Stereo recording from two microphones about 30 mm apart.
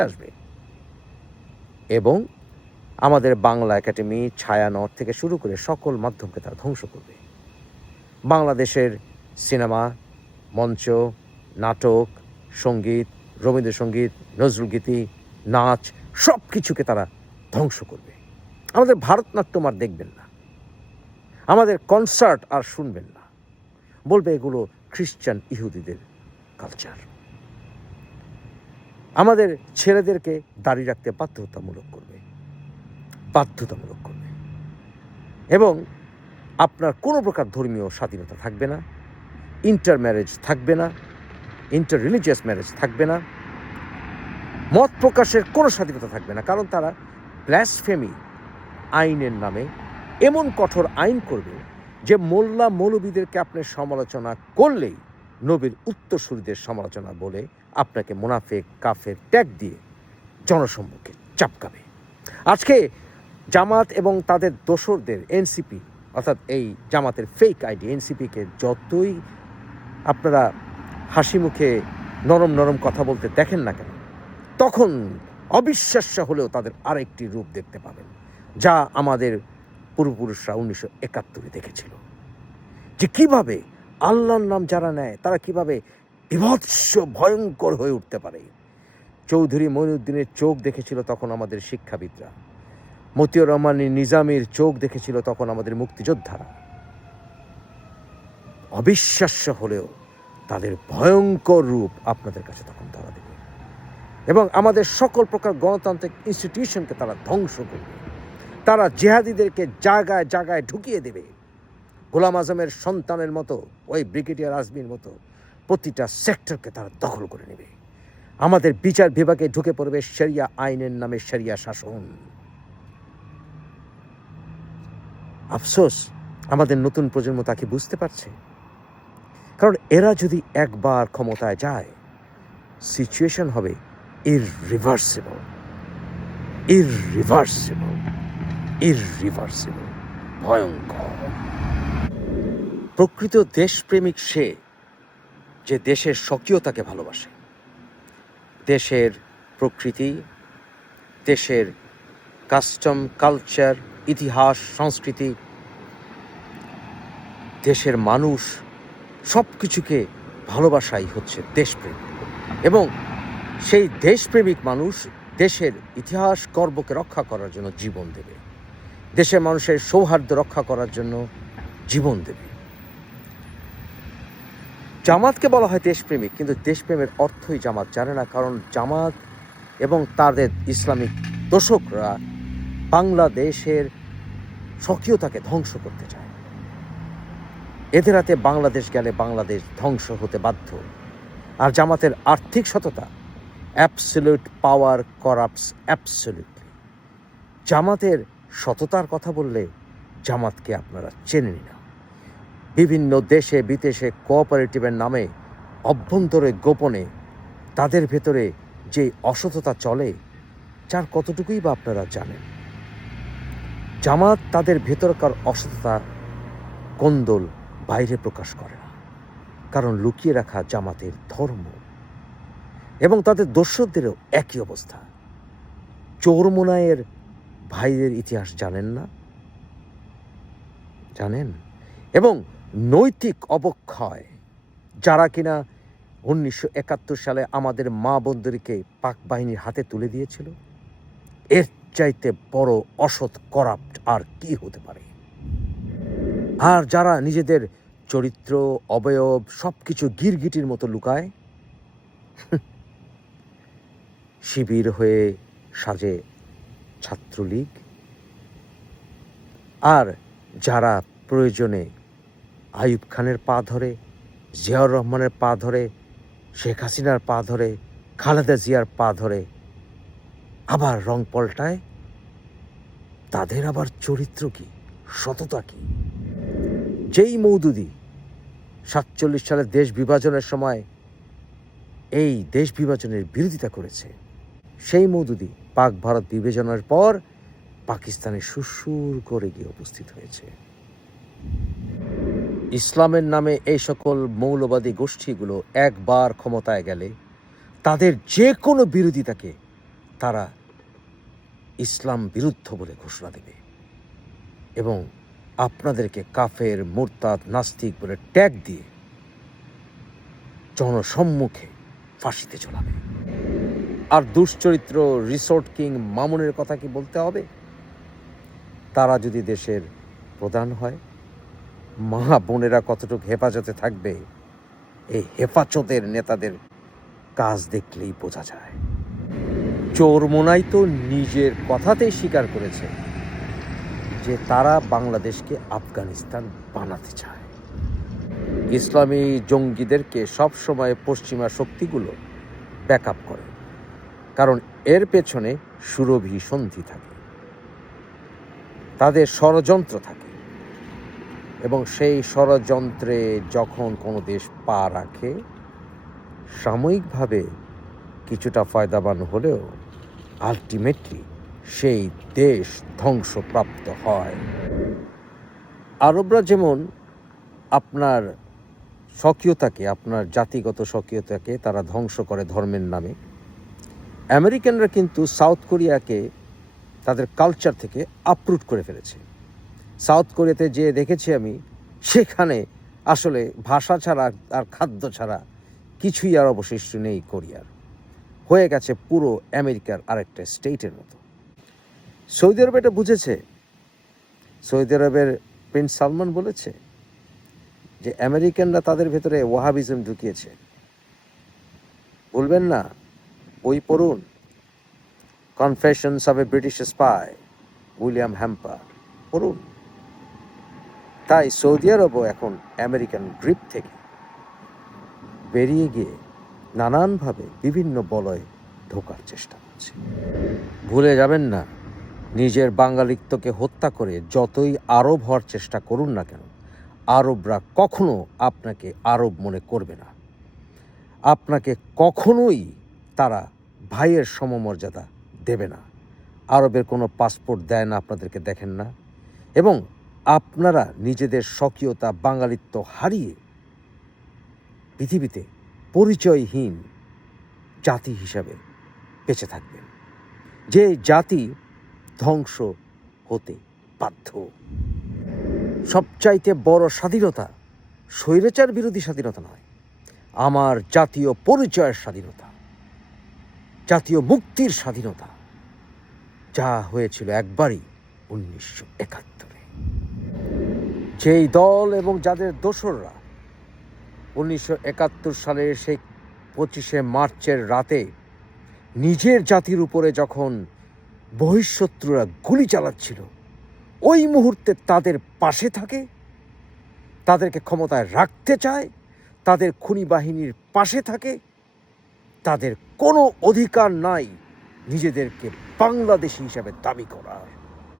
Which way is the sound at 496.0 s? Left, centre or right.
Left.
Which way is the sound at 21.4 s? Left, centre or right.
Left.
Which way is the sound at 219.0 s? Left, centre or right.
Centre.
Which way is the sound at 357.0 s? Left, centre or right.
Left.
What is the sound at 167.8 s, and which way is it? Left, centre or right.
Speech, left.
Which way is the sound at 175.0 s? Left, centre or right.
Left.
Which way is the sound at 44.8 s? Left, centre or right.
Left.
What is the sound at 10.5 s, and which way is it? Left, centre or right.
Speech, centre.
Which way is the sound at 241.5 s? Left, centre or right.
Left.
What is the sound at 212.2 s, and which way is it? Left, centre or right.
Vehicle, centre.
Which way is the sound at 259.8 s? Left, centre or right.
Left.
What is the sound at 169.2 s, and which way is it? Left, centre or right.
Speech, left.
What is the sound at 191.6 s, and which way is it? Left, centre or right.
Speech, left.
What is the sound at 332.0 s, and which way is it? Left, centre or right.
Speech, left.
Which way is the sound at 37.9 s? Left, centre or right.
Left.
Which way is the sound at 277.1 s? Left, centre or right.
Left.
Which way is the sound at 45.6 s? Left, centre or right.
Left.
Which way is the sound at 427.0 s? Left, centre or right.
Left.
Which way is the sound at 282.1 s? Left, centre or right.
Left.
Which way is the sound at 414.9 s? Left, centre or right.
Left.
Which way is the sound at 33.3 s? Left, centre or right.
Left.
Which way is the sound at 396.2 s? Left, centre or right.
Left.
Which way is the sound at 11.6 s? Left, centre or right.
Left.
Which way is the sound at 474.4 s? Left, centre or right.
Left.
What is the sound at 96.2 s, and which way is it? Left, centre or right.
Speech, left.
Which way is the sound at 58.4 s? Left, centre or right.
Left.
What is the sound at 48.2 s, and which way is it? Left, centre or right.
Vehicle, centre.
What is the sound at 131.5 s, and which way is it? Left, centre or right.
Speech, left.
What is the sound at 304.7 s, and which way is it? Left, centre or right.
Speech, left.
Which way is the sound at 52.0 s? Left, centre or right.
Left.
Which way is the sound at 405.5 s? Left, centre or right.
Left.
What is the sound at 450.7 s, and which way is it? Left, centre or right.
Speech, left.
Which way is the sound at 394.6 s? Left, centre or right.
Left.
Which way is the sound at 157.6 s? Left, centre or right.
Left.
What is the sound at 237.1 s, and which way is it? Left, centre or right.
A man's voice, left.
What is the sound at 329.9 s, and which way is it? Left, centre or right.
A man's voice, left.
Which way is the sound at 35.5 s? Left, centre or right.
Left.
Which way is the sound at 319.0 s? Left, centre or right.
Left.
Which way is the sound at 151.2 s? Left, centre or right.
Left.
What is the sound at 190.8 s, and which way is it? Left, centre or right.
Vehicle, left.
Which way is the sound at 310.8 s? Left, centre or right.
Left.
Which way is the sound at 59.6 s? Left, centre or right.
Left.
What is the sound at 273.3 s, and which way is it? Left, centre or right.
Speech, left.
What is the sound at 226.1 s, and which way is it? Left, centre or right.
Speech, left.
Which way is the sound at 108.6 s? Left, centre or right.
Left.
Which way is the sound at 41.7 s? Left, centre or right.
Left.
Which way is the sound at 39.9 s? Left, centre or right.
Left.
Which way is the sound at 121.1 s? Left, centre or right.
Left.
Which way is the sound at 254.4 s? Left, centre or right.
Left.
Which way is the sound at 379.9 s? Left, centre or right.
Left.